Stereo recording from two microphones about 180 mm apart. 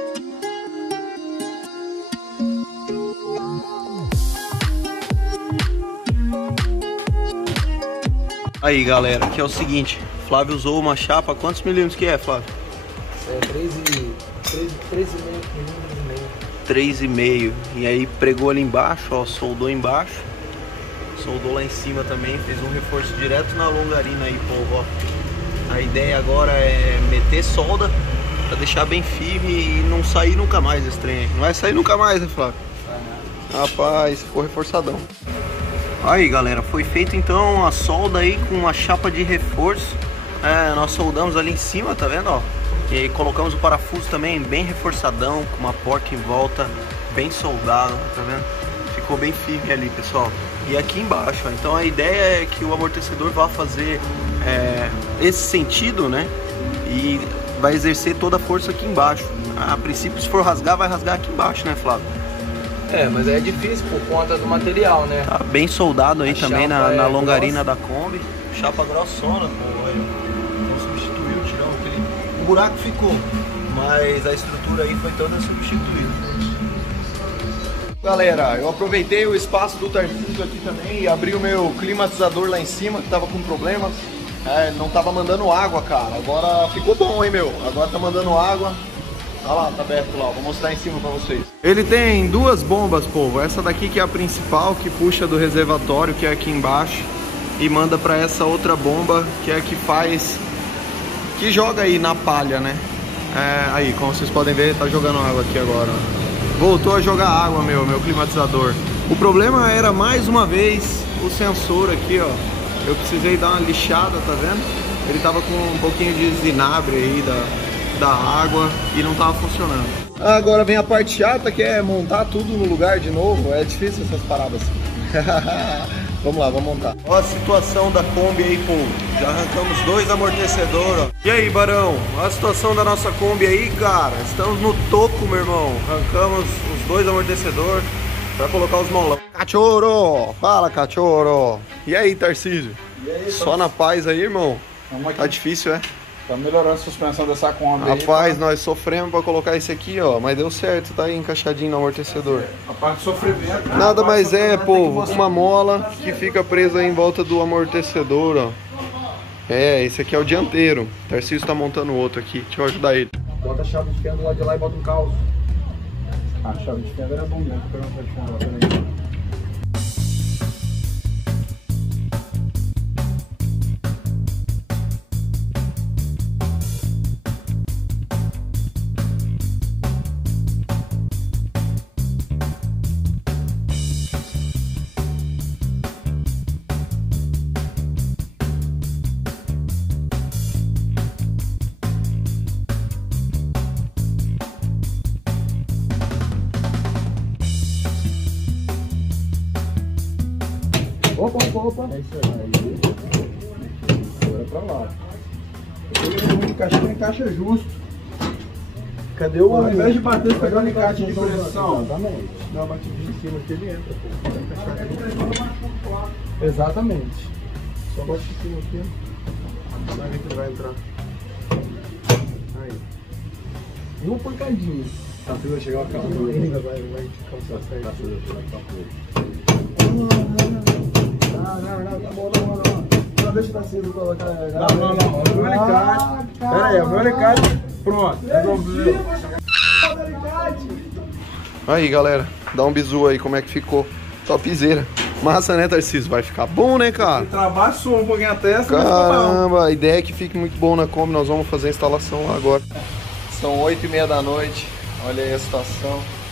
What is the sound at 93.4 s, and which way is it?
Speech, 10° right (ahead or behind).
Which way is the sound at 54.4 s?
15° right (ahead or behind).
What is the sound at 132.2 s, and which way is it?
Speech, 15° left (ahead or behind).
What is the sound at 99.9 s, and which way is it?
Speech, 10° right (ahead or behind).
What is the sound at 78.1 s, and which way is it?
Speech, 5° left (ahead or behind).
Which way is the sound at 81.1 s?
10° left (ahead or behind).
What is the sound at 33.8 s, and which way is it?
Speech, 10° right (ahead or behind).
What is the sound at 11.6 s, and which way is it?
Speech, 5° right (ahead or behind).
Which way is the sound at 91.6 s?
10° right (ahead or behind).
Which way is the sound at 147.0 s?
35° right (ahead or behind).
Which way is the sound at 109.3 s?
30° left (ahead or behind).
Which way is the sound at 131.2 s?
Centre (ahead or behind).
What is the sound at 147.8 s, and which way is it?
Speech, 15° right (ahead or behind).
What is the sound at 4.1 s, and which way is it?
Music, centre (ahead or behind).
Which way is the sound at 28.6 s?
Centre (ahead or behind).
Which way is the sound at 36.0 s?
5° right (ahead or behind).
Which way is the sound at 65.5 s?
5° right (ahead or behind).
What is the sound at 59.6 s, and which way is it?
Speech, 15° right (ahead or behind).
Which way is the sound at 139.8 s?
5° right (ahead or behind).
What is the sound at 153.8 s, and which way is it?
Speech, 15° right (ahead or behind).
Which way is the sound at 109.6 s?
15° left (ahead or behind).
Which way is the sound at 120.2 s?
5° left (ahead or behind).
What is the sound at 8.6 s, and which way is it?
Speech, 5° right (ahead or behind).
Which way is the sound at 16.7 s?
Centre (ahead or behind).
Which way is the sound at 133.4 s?
Centre (ahead or behind).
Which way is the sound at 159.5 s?
10° right (ahead or behind).